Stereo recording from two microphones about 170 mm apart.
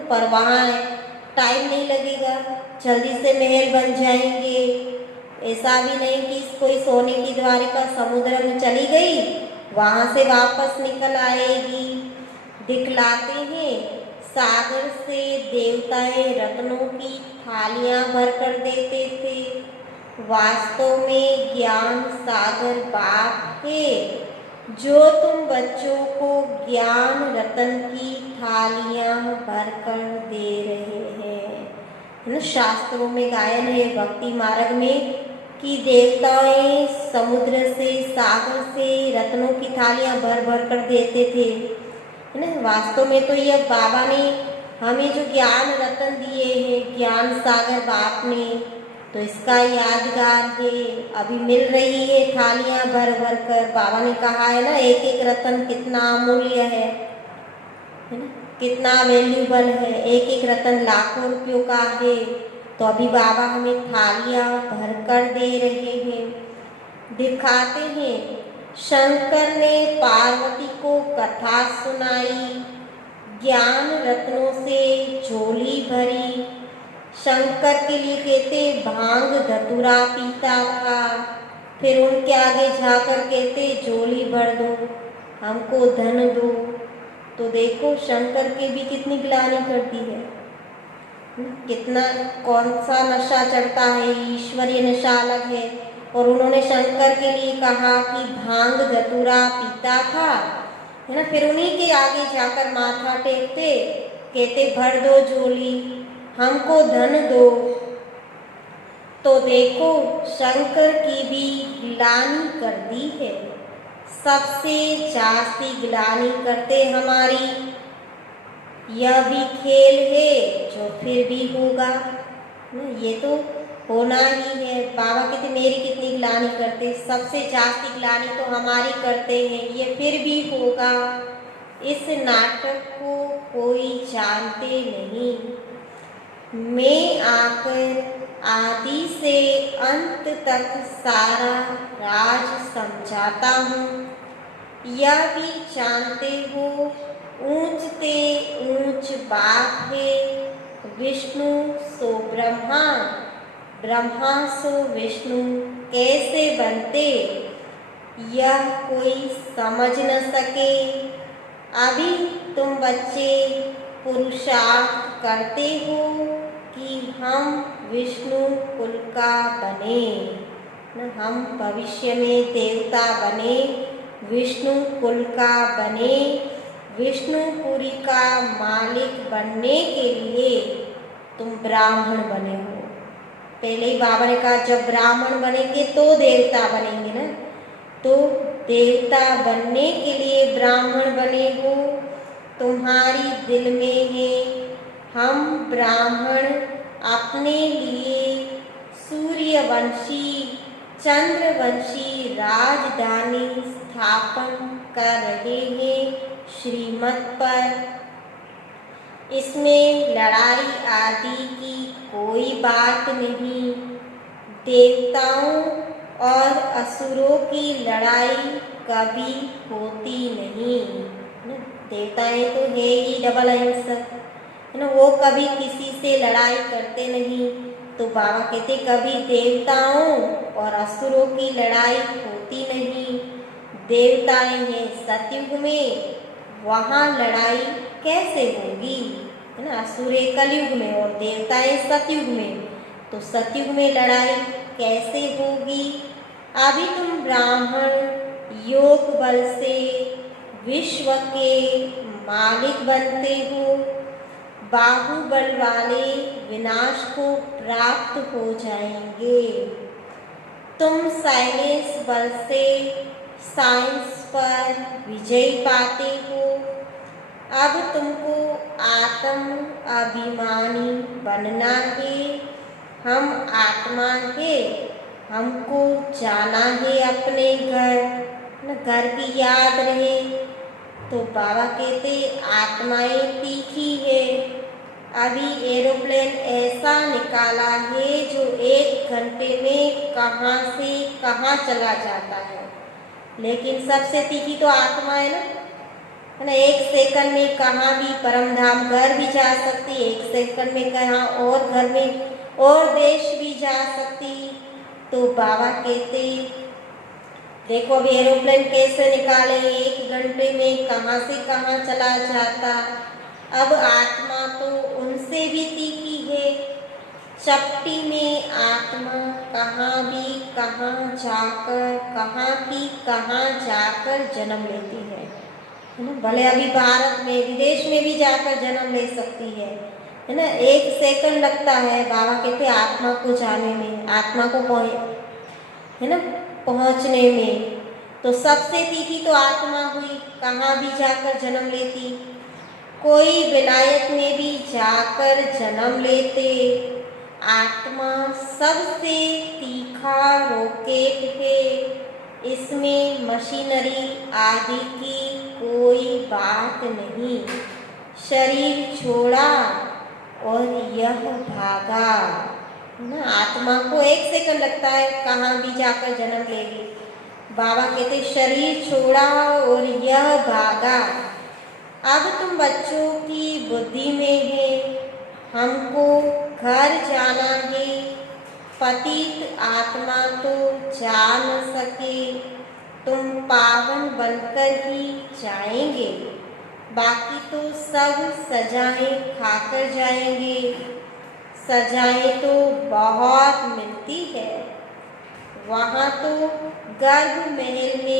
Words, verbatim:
पर वहाँ टाइम नहीं लगेगा, जल्दी से महल बन जाएंगे। ऐसा भी नहीं कि कोई सोने की द्वारिका समुद्र में चली गई, वहाँ से वापस निकल आएगी। दिखलाते हैं सागर से देवताएं रत्नों की थालियाँ भर कर देते थे। वास्तव में ज्ञान सागर बाप है, जो तुम बच्चों को ज्ञान रतन की थालियाँ भर कर दे रहे हैं। शास्त्रों में गायन है भक्ति मार्ग में कि देवताएं समुद्र से सागर से रत्नों की थालियाँ भर भर कर देते थे, है ना। वास्तव में तो यह बाबा ने हमें जो ज्ञान रतन दिए हैं, ज्ञान सागर बाप ने, तो इसका यादगार है। अभी मिल रही है थालियाँ भर भर कर। बाबा ने कहा है ना, एक एक रतन कितना अमूल्य है, है ना, कितना वैल्यूबल है। एक एक रतन लाखों रुपयों का है। तो अभी बाबा हमें थालियाँ भर कर दे रहे हैं। दिखाते हैं शंकर ने पार्वती को कथा सुनाई, ज्ञान रत्नों से झोली भरी। शंकर के लिए कहते भांग धतूरा पीता था, फिर उनके आगे जाकर कहते झोली भर दो, हमको धन दो। तो देखो शंकर के भी कितनी ग्लानि करती है, कितना कौन सा नशा चढ़ता है, ईश्वरीय नशा अलग है। और उन्होंने शंकर के लिए कहा कि भांग धतूरा पीता था, है ना, फिर उन्हीं के आगे जाकर माथा टेकते, कहते भर दो झोली, हमको धन दो। तो देखो शंकर की भी ग्लानि कर दी है। सबसे जास्ती ग्लानि करते हमारी। यह भी खेल है जो फिर भी होगा, ये तो होना ही है। बाबा कहते मेरी कितनी ग्लानि करते, सबसे जास्ती ग्लानि तो हमारी करते हैं, ये फिर भी होगा। इस नाटक को कोई जानते नहीं। मैं आकर आदि से अंत तक सारा राज समझाता हूँ। यह भी जानते हो ऊंचते ऊंच बाप है, विष्णु सो ब्रह्मा, ब्रह्मा सो विष्णु कैसे बनते, यह कोई समझ न सके। अभी तुम बच्चे पुरुषार्थ करते हो कि हम विष्णु कुल का बने, न हम भविष्य में देवता बने, विष्णु कुल का बने। विष्णुपुरी का मालिक बनने के लिए तुम ब्राह्मण बने हो। पहले ही बाबा ने कहा जब ब्राह्मण बनेंगे तो देवता बनेंगे ना, तो देवता बनने के लिए ब्राह्मण बने हो। तुम्हारी दिल में है हम ब्राह्मण अपने लिए सूर्यवंशी चंद्रवंशी राजधानी स्थापन कर रहे हैं श्रीमत पर। इसमें लड़ाई आदि की कोई बात नहीं। देवताओं और असुरों की लड़ाई कभी होती नहीं। देवताएं तो है ही डबल अहिंसक, है ना, वो कभी किसी से लड़ाई करते नहीं। तो बाबा कहते कभी देवताओं और असुरों की लड़ाई होती नहीं। देवताएं हैं सतयुग में, वहाँ लड़ाई कैसे होगी, है ना। असुरे कलयुग में और देवताएं सतयुग में, तो सतयुग में लड़ाई कैसे होगी। अभी तुम ब्राह्मण योग बल से विश्व के मालिक बनते हो, बाहुबल वाले विनाश को प्राप्त हो जाएंगे। तुम साइलेंस बल से साइंस पर विजय पाते हो। अब तुमको आत्म अभिमानी बनना है। हम आत्मा है, हमको जाना है अपने घर, न घर की याद रहे। तो बाबा कहते आत्माएं तीखी है। अभी एरोप्लेन ऐसा निकाला है जो एक घंटे में कहाँ से कहाँ चला जाता है, लेकिन सबसे तीखी तो आत्मा है ना, है ना। एक सेकंड में कहाँ भी परमधाम घर भी जा सकती, एक सेकंड में कहाँ और घर में और देश भी जा सकती। तो बाबा कहते देखो अभी एरोप्लेन कैसे निकाले, एक घंटे में कहाँ से कहाँ चला जाता। अब आत्मा तो उनसे भी तीखी है। चपटी में आत्मा कहाँ भी कहाँ जाकर कहाँ की कहाँ जाकर जन्म लेती है, है ना। भले अभी भारत में विदेश में भी जाकर जन्म ले सकती है, है ना। एक सेकंड लगता है बाबा कहते आत्मा को जाने में, आत्मा को पहुँच है ना पहुँचने में। तो सबसे तीखी तो आत्मा हुई, कहाँ भी जाकर जन्म लेती। कोई विलायत में भी जाकर जन्म लेते। आत्मा सबसे तीखा रॉकेट है, इसमें मशीनरी आदि की कोई बात नहीं। शरीर छोड़ा और यह भागा, ना। आत्मा को एक सेकंड लगता है कहाँ भी जाकर जन्म लेगी। बाबा कहते शरीर छोड़ा और यह भागा। अब तुम बच्चों की बुद्धि में है, हमको घर जाना है। पतित आत्मा तो जा न सके, तुम पावन बनकर ही जाएंगे, बाकी तो सब सजाएं खाकर जाएंगे। सजाएं तो बहुत मिलती है, वहाँ तो गर्भ महल में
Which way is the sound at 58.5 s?
30° left (ahead or behind).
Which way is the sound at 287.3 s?
30° left (ahead or behind).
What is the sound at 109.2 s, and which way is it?
A woman's voice, 30° left (ahead or behind).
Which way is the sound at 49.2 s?
30° left (ahead or behind).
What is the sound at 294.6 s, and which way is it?
A woman's voice, 30° left (ahead or behind).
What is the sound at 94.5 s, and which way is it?
A woman's voice, 30° left (ahead or behind).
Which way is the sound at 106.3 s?
30° left (ahead or behind).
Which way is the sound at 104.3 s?
30° left (ahead or behind).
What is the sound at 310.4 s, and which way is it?
A woman's voice, 30° left (ahead or behind).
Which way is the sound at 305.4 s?
30° left (ahead or behind).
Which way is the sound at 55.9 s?
30° left (ahead or behind).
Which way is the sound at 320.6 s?
30° left (ahead or behind).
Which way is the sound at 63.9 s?
30° left (ahead or behind).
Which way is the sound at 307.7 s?
30° left (ahead or behind).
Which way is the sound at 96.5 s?
30° left (ahead or behind).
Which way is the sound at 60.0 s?
30° left (ahead or behind).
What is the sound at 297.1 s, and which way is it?
A woman's voice, 30° left (ahead or behind).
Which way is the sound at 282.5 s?
30° left (ahead or behind).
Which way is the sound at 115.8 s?
30° left (ahead or behind).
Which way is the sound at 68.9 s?
25° left (ahead or behind).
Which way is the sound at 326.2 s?
30° left (ahead or behind).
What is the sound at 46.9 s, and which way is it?
A woman's voice, 30° left (ahead or behind).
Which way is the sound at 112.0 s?
30° left (ahead or behind).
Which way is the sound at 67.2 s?
30° left (ahead or behind).